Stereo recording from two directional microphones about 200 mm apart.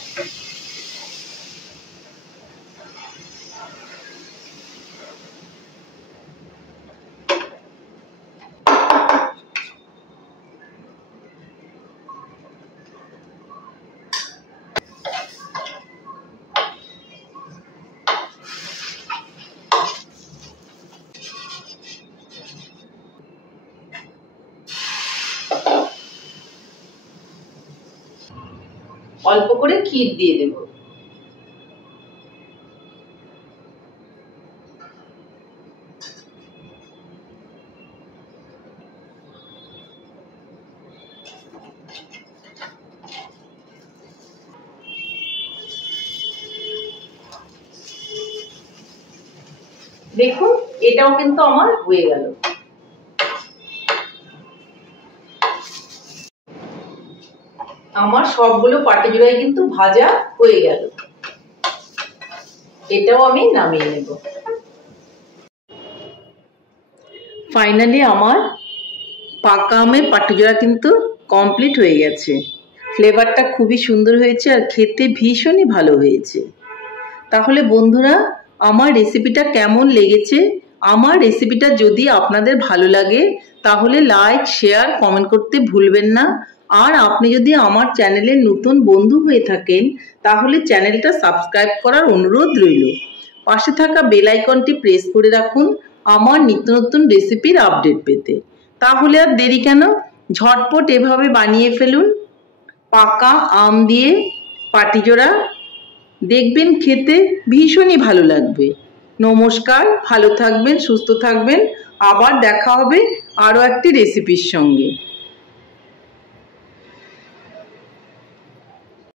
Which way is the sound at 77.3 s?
45° left (ahead or behind).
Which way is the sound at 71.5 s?
55° left (ahead or behind).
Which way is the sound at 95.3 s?
50° left (ahead or behind).